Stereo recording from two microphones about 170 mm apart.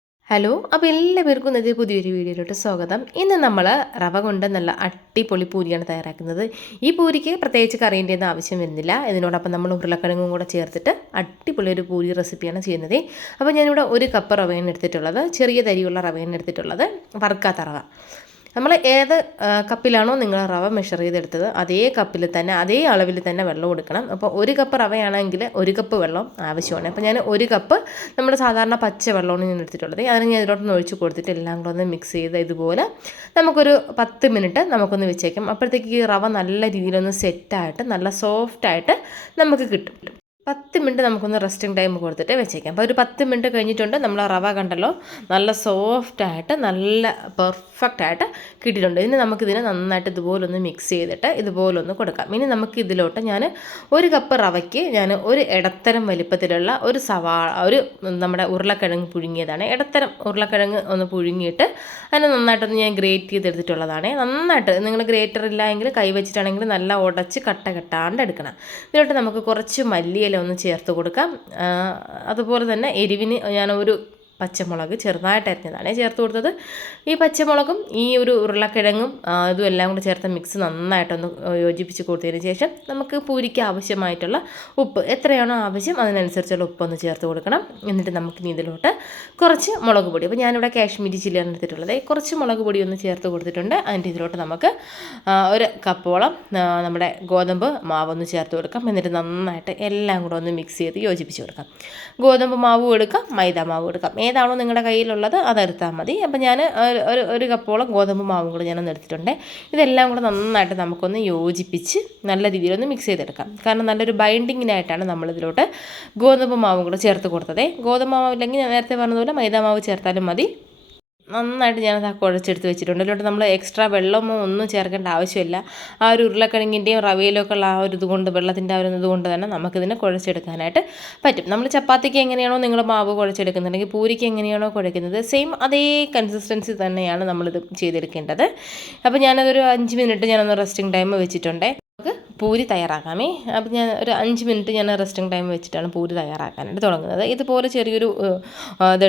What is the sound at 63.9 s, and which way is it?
A woman's voice, 10° left (ahead or behind).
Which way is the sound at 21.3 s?
20° left (ahead or behind).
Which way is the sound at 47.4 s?
15° left (ahead or behind).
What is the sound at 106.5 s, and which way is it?
Speech, centre (ahead or behind).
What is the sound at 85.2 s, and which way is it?
A woman's voice, 10° left (ahead or behind).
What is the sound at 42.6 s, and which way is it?
Speech, 10° left (ahead or behind).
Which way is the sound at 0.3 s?
20° left (ahead or behind).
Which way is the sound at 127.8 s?
5° right (ahead or behind).